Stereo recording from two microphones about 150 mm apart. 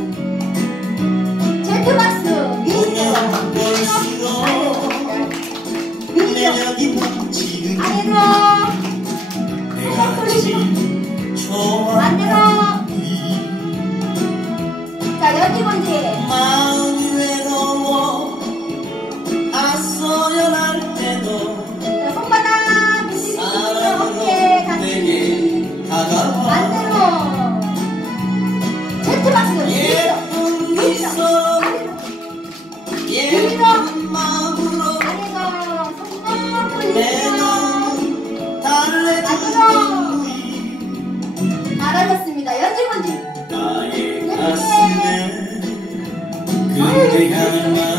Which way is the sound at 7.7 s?
Centre (ahead or behind).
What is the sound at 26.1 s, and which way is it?
Music, centre (ahead or behind).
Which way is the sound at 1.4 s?
Centre (ahead or behind).